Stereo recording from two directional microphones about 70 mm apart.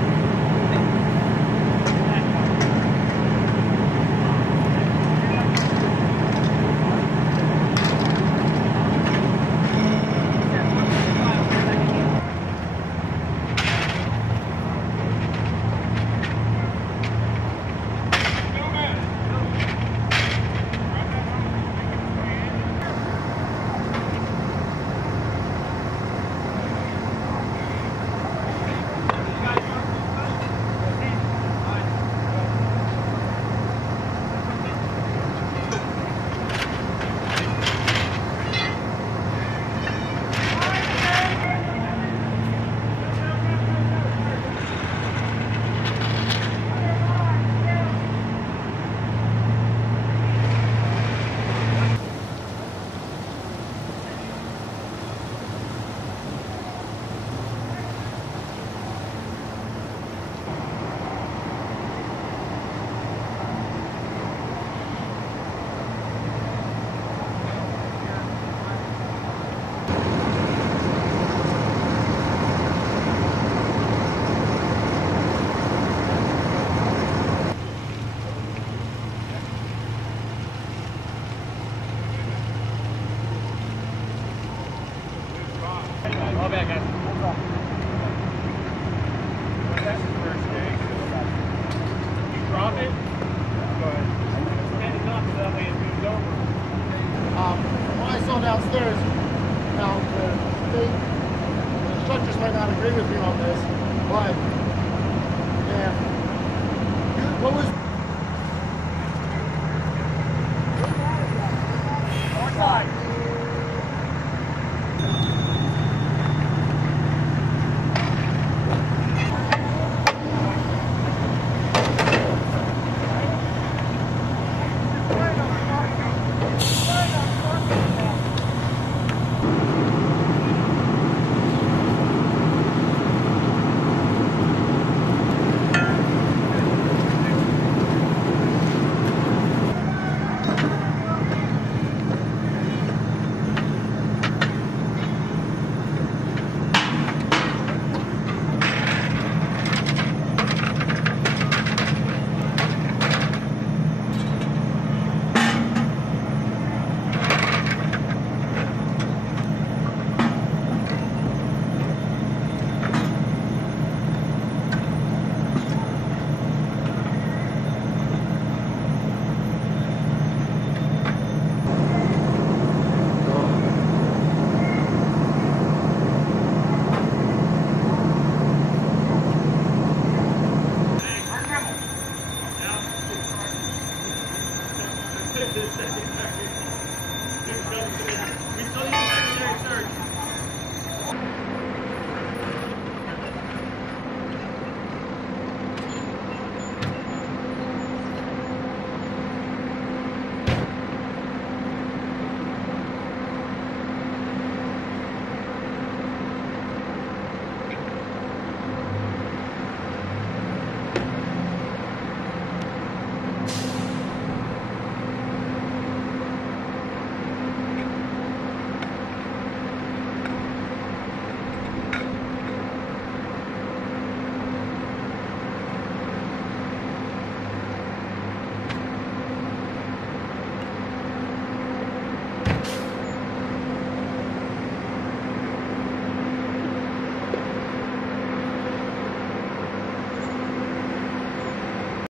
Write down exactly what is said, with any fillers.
Downstairs. Now, the, they, the instructors might not agree with me on this, but yeah, what was more side?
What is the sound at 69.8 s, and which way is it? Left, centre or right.
Vehicle, right.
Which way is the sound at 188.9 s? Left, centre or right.
Centre.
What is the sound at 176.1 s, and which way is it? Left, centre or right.
Vehicle, right.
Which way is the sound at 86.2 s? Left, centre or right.
Centre.